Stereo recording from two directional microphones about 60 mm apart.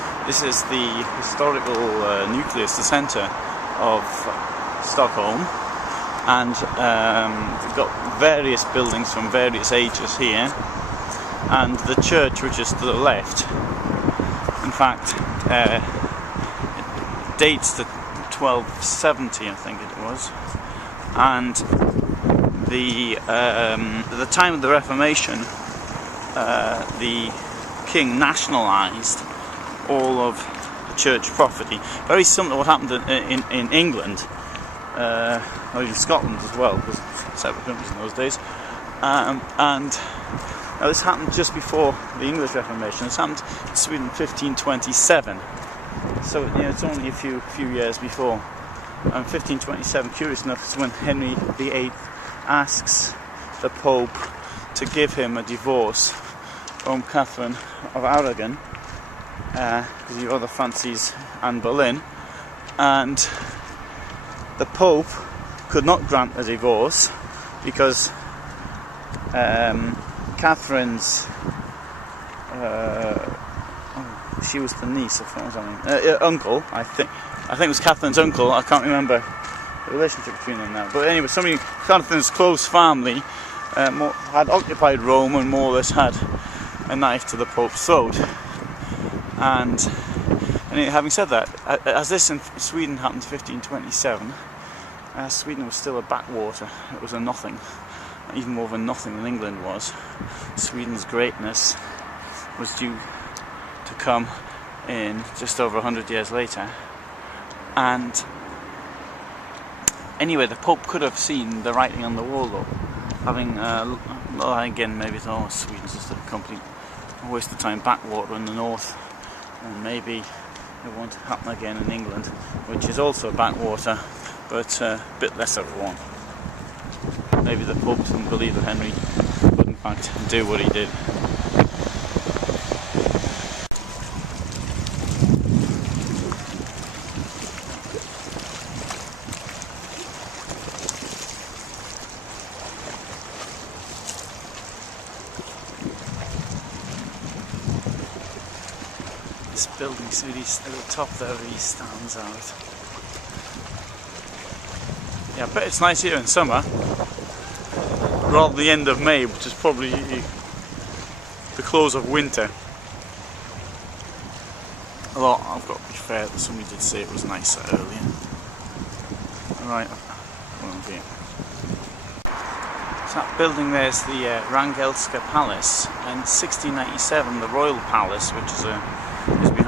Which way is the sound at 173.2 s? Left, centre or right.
Centre.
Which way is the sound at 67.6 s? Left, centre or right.
Right.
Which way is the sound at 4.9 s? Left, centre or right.
Right.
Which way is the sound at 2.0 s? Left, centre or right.
Right.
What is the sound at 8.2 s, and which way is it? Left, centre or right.
Speech, right.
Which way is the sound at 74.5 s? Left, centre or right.
Right.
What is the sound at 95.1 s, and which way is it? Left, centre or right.
Speech, right.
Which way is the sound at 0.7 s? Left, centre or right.
Right.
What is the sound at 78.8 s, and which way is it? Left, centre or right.
Speech, right.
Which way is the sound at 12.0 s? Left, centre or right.
Centre.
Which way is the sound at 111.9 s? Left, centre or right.
Right.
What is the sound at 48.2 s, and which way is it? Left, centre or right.
Speech, right.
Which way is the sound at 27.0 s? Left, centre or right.
Centre.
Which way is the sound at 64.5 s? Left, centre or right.
Right.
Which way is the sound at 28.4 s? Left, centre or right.
Right.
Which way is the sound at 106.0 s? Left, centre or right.
Centre.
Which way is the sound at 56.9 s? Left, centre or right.
Centre.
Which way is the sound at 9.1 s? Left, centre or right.
Centre.